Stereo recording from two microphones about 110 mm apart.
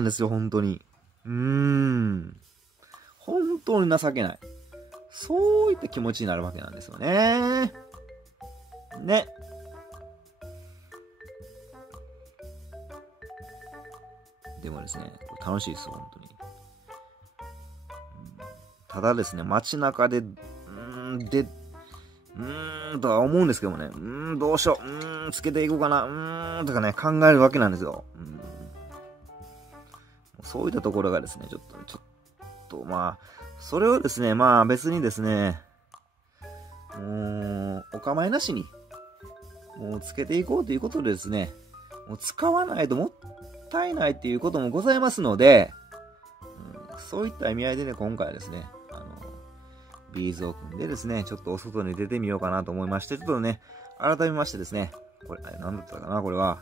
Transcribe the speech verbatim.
ですよ、本当に。うーん。本当に情けない。そういった気持ちになるわけなんですよね。ね。でもですね、楽しいですよ、本当に。ただですね、街中で、うーん、で、うーんとは思うんですけどもね、うーん、どうしよう、うーん、つけていこうかな、うーん、とかね、考えるわけなんですよ。うん、そういったところがですね、ちょっと、ちょっと、まあ、それをですね、まあ別にですね、もう、お構いなしに、もうつけていこうということでですね、もう使わないともったいないっていうこともございますので、うん、そういった意味合いでね、今回はですね、あの、ビーズを組んでですね、ちょっとお外に出てみようかなと思いまして、ちょっとね、改めましてですね、これ、何だったかな、これは、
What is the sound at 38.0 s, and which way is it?
Speech, 40° right (ahead or behind).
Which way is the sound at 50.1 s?
40° right (ahead or behind).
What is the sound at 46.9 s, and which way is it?
Speech, 40° right (ahead or behind).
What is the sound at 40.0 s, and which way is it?
Speech, 45° right (ahead or behind).